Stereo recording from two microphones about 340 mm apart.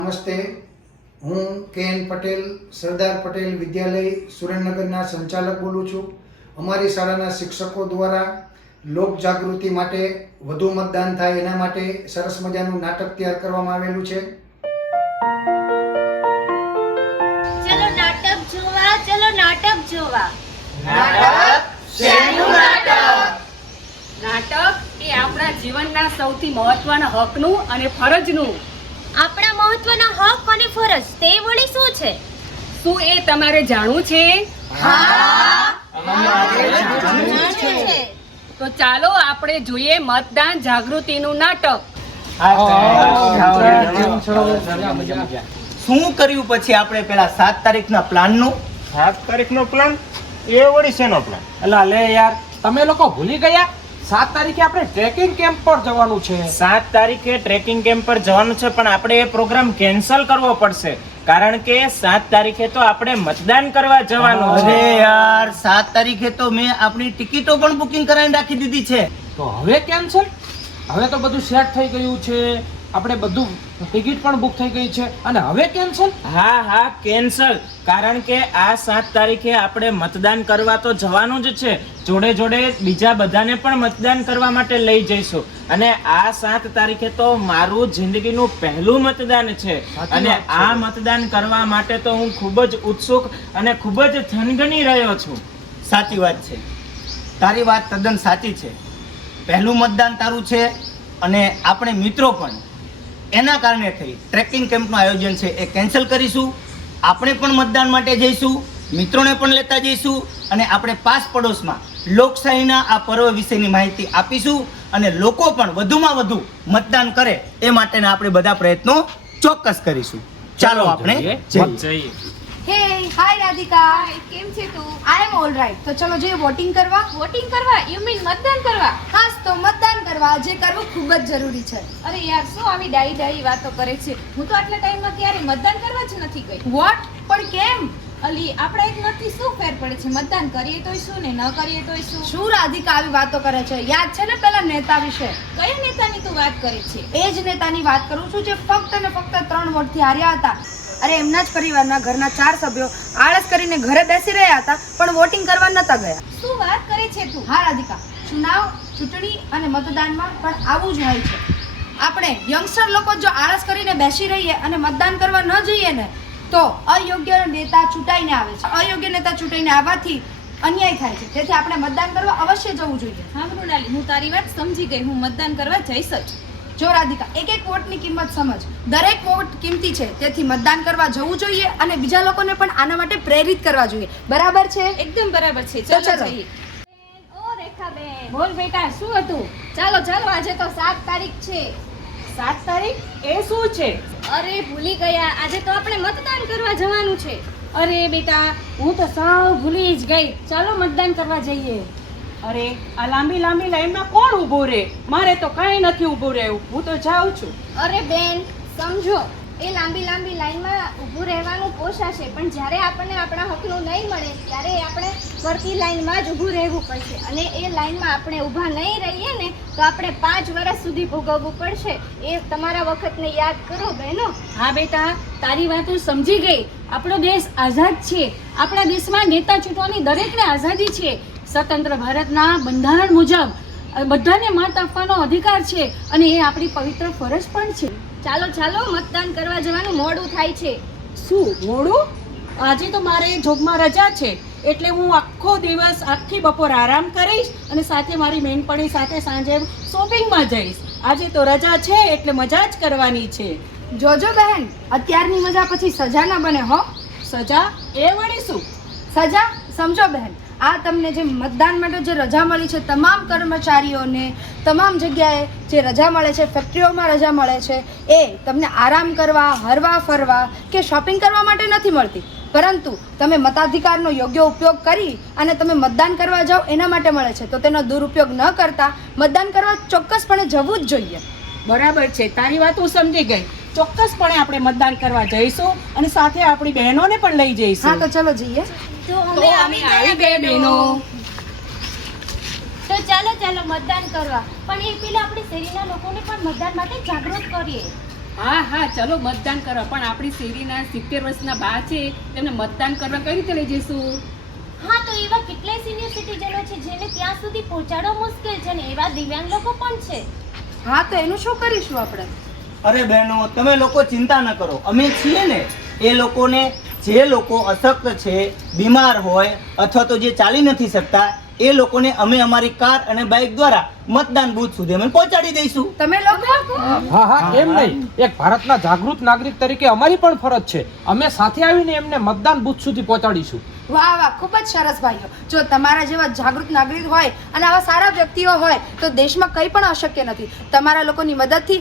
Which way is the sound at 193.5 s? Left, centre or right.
Centre.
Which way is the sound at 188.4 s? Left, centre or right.
Centre.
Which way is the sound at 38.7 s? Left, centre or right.
Centre.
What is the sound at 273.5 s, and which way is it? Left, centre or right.
A woman's voice, centre.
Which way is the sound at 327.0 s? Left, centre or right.
Right.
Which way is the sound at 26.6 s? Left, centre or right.
Centre.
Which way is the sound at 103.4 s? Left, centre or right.
Centre.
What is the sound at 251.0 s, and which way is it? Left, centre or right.
A woman's voice, centre.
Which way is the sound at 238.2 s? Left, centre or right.
Centre.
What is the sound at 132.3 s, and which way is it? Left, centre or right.
A man's voice, centre.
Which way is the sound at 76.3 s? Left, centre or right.
Centre.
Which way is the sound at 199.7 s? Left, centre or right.
Centre.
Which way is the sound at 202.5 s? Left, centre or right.
Centre.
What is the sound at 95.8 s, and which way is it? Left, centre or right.
Speech, centre.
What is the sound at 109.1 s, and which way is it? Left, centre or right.
A man's voice, centre.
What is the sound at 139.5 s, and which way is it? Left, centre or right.
A woman's voice, centre.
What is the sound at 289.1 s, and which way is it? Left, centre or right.
A woman's voice, left.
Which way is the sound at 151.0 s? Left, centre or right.
Centre.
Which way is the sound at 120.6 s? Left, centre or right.
Centre.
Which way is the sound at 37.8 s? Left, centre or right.
Centre.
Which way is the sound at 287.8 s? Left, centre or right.
Centre.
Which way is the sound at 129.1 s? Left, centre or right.
Centre.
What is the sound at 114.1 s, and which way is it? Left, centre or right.
A man's voice, centre.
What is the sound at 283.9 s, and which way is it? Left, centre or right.
A woman's voice, centre.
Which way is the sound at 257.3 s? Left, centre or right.
Centre.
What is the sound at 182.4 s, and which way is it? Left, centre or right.
A woman's voice, centre.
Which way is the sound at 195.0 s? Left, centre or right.
Centre.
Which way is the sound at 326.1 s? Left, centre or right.
Centre.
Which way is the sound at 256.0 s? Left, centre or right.
Centre.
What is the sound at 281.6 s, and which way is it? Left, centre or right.
A woman's voice, left.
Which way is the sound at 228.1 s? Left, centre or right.
Centre.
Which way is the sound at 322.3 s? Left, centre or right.
Centre.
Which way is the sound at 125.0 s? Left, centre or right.
Centre.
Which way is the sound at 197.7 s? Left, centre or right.
Centre.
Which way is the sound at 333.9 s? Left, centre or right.
Centre.